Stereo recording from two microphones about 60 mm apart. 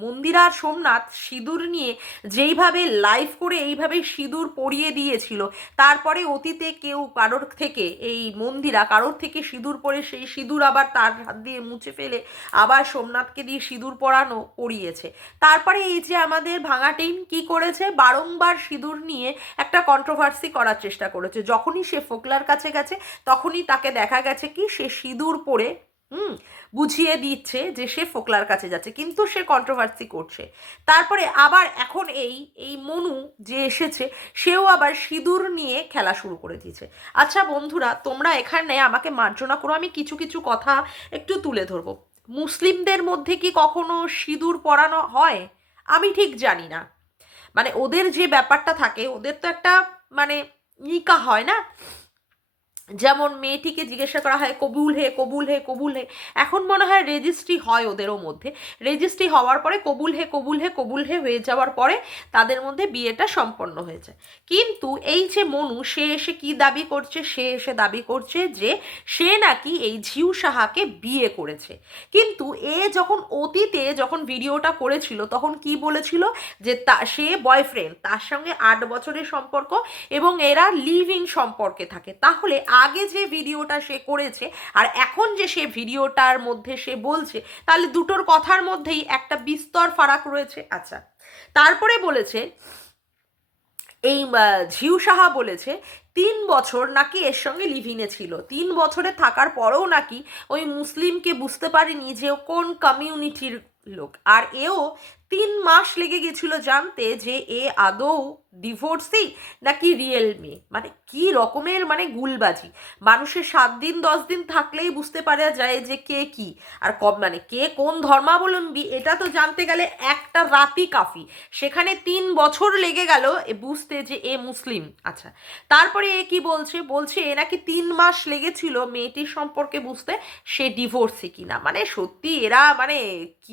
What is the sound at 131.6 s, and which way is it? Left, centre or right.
Speech, centre.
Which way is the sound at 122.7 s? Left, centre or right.
Centre.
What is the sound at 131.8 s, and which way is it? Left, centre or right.
Speech, right.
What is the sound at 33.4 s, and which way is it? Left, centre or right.
Speech, right.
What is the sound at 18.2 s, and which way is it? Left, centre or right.
A woman's voice, right.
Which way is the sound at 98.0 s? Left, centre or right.
Right.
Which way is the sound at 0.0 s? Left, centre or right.
Right.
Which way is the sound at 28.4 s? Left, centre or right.
Right.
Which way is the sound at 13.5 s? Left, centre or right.
Right.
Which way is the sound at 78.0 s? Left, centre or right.
Centre.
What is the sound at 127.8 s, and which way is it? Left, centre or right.
Speech, right.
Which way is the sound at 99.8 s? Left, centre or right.
Right.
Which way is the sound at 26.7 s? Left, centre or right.
Right.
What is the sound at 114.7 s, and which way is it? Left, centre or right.
A woman's voice, right.